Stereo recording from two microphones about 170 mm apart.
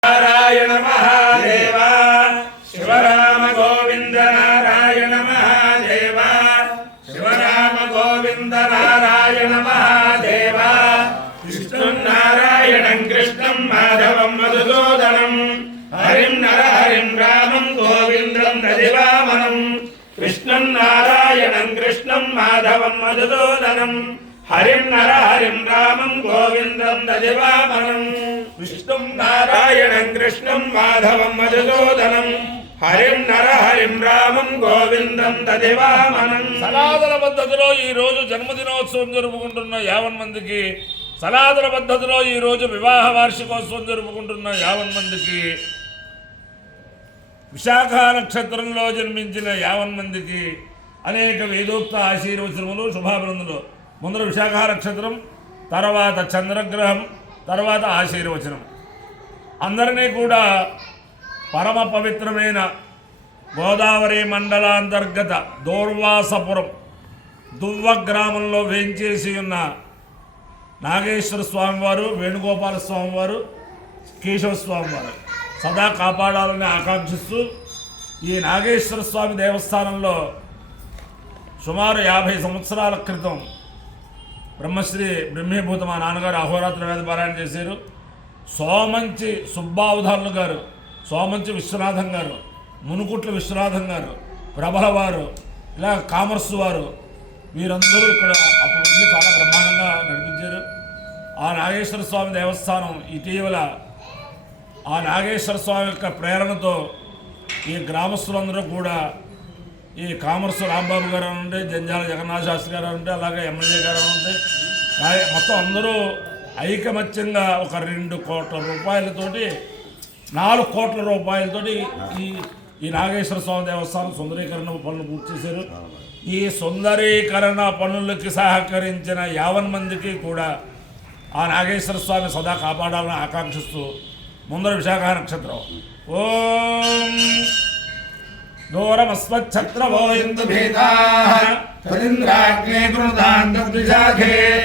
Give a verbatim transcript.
नारायण महादेव शिवराम गोविंद नारायण महादेव शिवराम गोविंद नारायण महादेव विष्णु नारायणं कृष्णं माधवं मधुसूदनं हरिं नरहरिं रामं गोविंदं दधिवामनं विष्णु नारायणं कृष्णं माधवं मधुसूदनं हरिं नरहरिं रामं गोविंदं दधिवामनं विष्णु नारायणं कृष्णं माधवं मधुसूदनं हरिं नरहरिं रामं गोविंदं दधिवामनं సనాతన పద్ధతిలో ఈ రోజు జన్మదినోత్సవం జరుపుకుంటున్న యావన్ మందికి సనాతన పద్ధతిలో ఈ రోజు వివాహ వార్షికోత్సవం జరుపుకుంటున్న యావన్ మందికి విశాఖ నక్షత్రంలో జన్మించిన యావన్ మందికి అనేక వేదోక్త ఆశీర్వచనములు శుభాభినందనలు. ముందర విశాఖ నక్షత్రం, తర్వాత చంద్రగ్రహం, తర్వాత ఆశీర్వచనం. అందరినీ కూడా పరమ పవిత్రమైన గోదావరి మండలాంతర్గత దూర్వాసపురం దువ్వ గ్రామంలో వేంచేసి ఉన్న నాగేశ్వర స్వామివారు, వేణుగోపాల స్వామివారు, కేశవ స్వామివారు సదా కాపాడాలని ఆకాంక్షిస్తూ ఈ నాగేశ్వర స్వామి దేవస్థానంలో సుమారు యాభై సంవత్సరాల క్రితం బ్రహ్మశ్రీ బ్రహ్మీభూత మా నాన్నగారు అహోరాత్ర వేద పారాయణ చేశారు. సోమంచి సుబ్బావధానులు గారు, సోమంచి విశ్వనాథం గారు, మునుకుట్ల విశ్వనాథం గారు, ప్రభలవారు, ఇలా కామర్సు వారు, వీరందరూ ఇక్కడ అప్పుడు ఉండి చాలా బ్రహ్మాండంగా నడిపించారు. ఆ నాగేశ్వర స్వామి దేవస్థానం ఇటీవల ఆ నాగేశ్వర స్వామి యొక్క ప్రేరణతో ఈ గ్రామస్తులందరూ కూడా ఈ కామర్సు రాంబాబు గారు ఉంటే, జంజాల జగన్నాథ శాస్త్రి గారు ఉంటే, అలాగే ఎమ్మెల్యే గారు ఉంటే, మొత్తం అందరూ ఐకమత్యంగా ఒక రెండు కోట్ల రూపాయలతోటి నాలుగు కోట్ల రూపాయలతోటి ఈ ఈ నాగేశ్వర స్వామి దేవస్థానం సుందరీకరణ పనులు పూర్తి చేశారు. ఈ సుందరీకరణ పనులకి సహకరించిన యావన్ మందికి కూడా ఆ నాగేశ్వర స్వామి సదా కాపాడాలని ఆకాంక్షిస్తూ ముందర విశాఖ నక్షత్రం ఓం దూరమస్వచ్ఛత్రవో ఇందు భేదాః తదింద్రాగ్నే గుణదాంతద్విశాఖే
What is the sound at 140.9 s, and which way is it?
Chant, 90° left.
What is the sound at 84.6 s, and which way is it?
A man's voice, 10° right (ahead or behind).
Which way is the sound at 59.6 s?
10° right (ahead or behind).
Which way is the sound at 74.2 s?
5° left (ahead or behind).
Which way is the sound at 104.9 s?
5° right (ahead or behind).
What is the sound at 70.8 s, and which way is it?
A man's voice, centre (ahead or behind).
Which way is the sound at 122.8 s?
5° right (ahead or behind).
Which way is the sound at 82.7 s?
10° right (ahead or behind).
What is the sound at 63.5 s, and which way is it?
A man's voice, 5° left (ahead or behind).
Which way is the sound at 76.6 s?
30° right (ahead or behind).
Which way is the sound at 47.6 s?
Centre (ahead or behind).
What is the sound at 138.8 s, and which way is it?
Speech, 10° right (ahead or behind).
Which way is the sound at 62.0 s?
10° right (ahead or behind).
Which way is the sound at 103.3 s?
5° right (ahead or behind).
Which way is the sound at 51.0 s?
25° right (ahead or behind).